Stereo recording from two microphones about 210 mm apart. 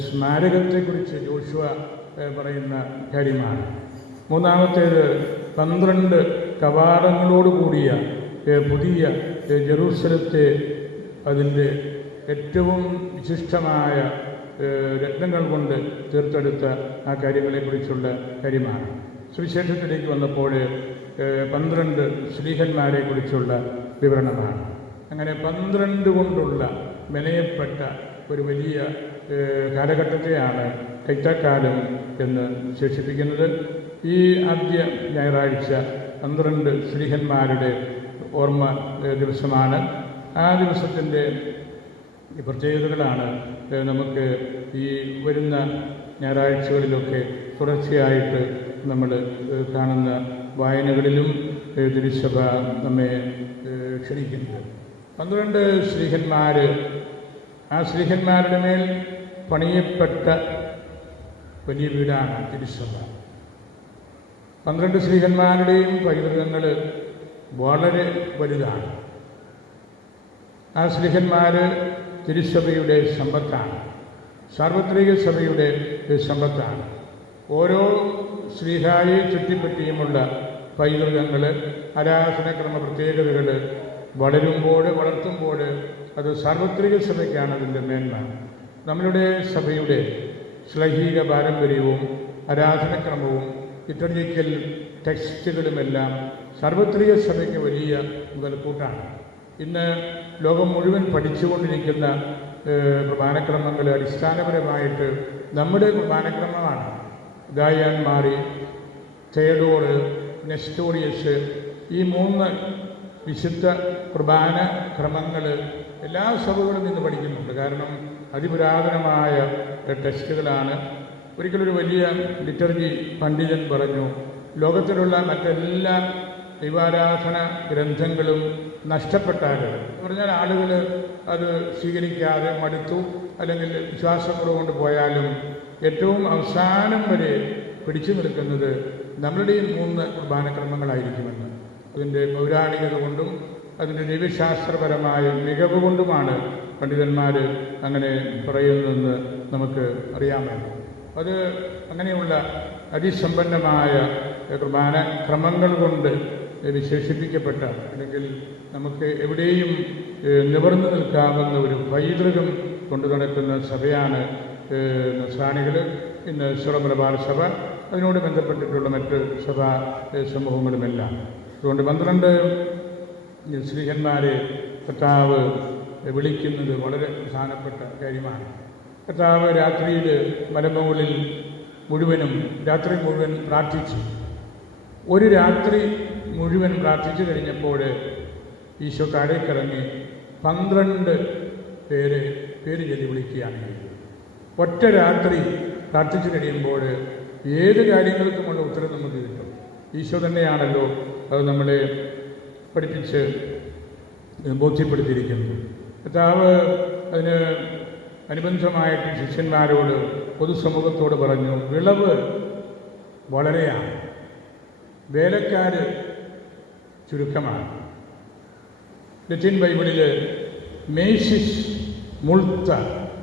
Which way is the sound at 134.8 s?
50° left (ahead or behind).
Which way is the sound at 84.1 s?
50° left (ahead or behind).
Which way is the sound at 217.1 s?
50° left (ahead or behind).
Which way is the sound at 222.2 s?
50° left (ahead or behind).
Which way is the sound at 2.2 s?
50° left (ahead or behind).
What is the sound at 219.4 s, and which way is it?
A man's voice, 50° left (ahead or behind).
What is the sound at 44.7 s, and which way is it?
A man's voice, 50° left (ahead or behind).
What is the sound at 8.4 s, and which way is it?
A man's voice, 50° left (ahead or behind).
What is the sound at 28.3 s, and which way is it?
A man's voice, 45° left (ahead or behind).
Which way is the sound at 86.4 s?
50° left (ahead or behind).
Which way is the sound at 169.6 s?
50° left (ahead or behind).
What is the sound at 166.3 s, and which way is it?
A man's voice, 50° left (ahead or behind).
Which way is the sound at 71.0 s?
50° left (ahead or behind).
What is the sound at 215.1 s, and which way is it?
A man's voice, 50° left (ahead or behind).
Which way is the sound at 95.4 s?
50° left (ahead or behind).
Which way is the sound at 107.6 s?
50° left (ahead or behind).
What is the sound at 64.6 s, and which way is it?
A man's voice, 50° left (ahead or behind).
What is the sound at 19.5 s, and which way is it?
A man's voice, 50° left (ahead or behind).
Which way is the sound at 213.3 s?
50° left (ahead or behind).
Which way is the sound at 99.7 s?
50° left (ahead or behind).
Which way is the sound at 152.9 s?
50° left (ahead or behind).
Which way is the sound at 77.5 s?
50° left (ahead or behind).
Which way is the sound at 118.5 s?
50° left (ahead or behind).